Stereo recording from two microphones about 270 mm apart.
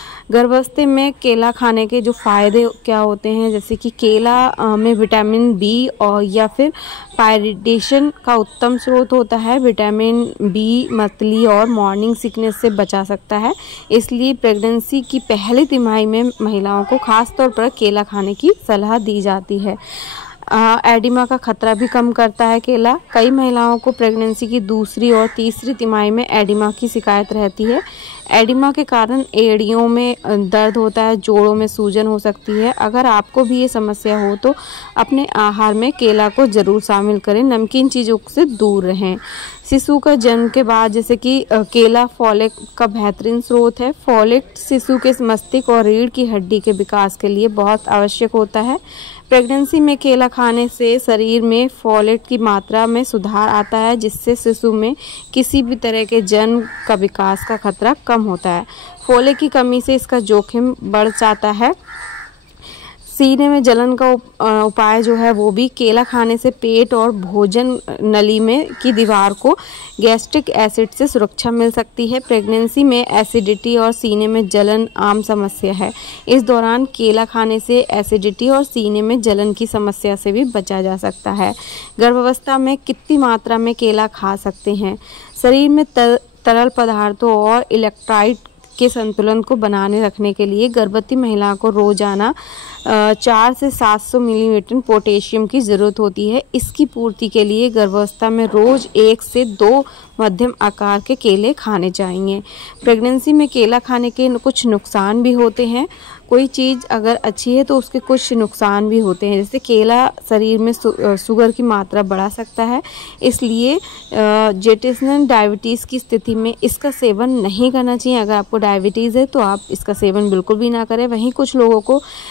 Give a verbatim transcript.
गर्भावस्था में केला खाने के जो फ़ायदे क्या होते हैं, जैसे कि केला में विटामिन बी और या फिर पायरिडेशन का उत्तम स्रोत होता है। विटामिन बी मतली और मॉर्निंग सिकनेस से बचा सकता है, इसलिए प्रेगनेंसी की पहली तिमाही में महिलाओं को खास तौर पर केला खाने की सलाह दी जाती है। एडिमा का खतरा भी कम करता है केला। कई महिलाओं को प्रेगनेंसी की दूसरी और तीसरी तिमाही में एडिमा की शिकायत रहती है। एडिमा के कारण एड़ियों में दर्द होता है, जोड़ों में सूजन हो सकती है। अगर आपको भी ये समस्या हो तो अपने आहार में केला को ज़रूर शामिल करें। नमकीन चीज़ों से दूर रहें। शिशु का जन्म के बाद जैसे कि केला फोलेट का बेहतरीन स्रोत है। फोलेट शिशु के मस्तिष्क और रीढ़ की हड्डी के विकास के लिए बहुत आवश्यक होता है। प्रेगनेंसी में केला खाने से शरीर में फोलेट की मात्रा में सुधार आता है, जिससे शिशु में किसी भी तरह के जन्म का विकास का खतरा कम होता है। फोलेट की कमी से इसका जोखिम बढ़ जाता है। सीने में जलन का उपाय जो है वो भी केला खाने से पेट और भोजन नली में की दीवार को गैस्ट्रिक एसिड से सुरक्षा मिल सकती है। प्रेगनेंसी में एसिडिटी और सीने में जलन आम समस्या है। इस दौरान केला खाने से एसिडिटी और सीने में जलन की समस्या से भी बचा जा सकता है। गर्भावस्था में कितनी मात्रा में केला खा सकते हैं? शरीर में तरल पदार्थों और इलेक्ट्रोलाइट के संतुलन को बनाने रखने के लिए गर्भवती महिला को रोजाना चार से सात सौ मिलीलीटर पोटेशियम की ज़रूरत होती है। इसकी पूर्ति के लिए गर्भावस्था में रोज एक से दो मध्यम आकार के केले खाने चाहिए। प्रेगनेंसी में केला खाने के कुछ नुकसान भी होते हैं। कोई चीज़ अगर अच्छी है तो उसके कुछ नुकसान भी होते हैं, जैसे केला शरीर में शुगर की मात्रा बढ़ा सकता है, इसलिए जेस्टेशनल डायबिटीज़ की स्थिति में इसका सेवन नहीं करना चाहिए। अगर आपको डायबिटीज़ है तो आप इसका सेवन बिल्कुल भी ना करें। वहीं कुछ लोगों को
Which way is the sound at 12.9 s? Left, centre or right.
Left.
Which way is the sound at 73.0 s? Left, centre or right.
Left.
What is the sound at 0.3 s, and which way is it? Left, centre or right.
A woman's voice, left.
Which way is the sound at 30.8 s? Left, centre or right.
Left.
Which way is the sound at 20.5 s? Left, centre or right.
Left.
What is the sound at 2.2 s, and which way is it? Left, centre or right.
A woman's voice, left.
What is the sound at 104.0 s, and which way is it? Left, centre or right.
A woman's voice, centre.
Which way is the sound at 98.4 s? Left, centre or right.
Centre.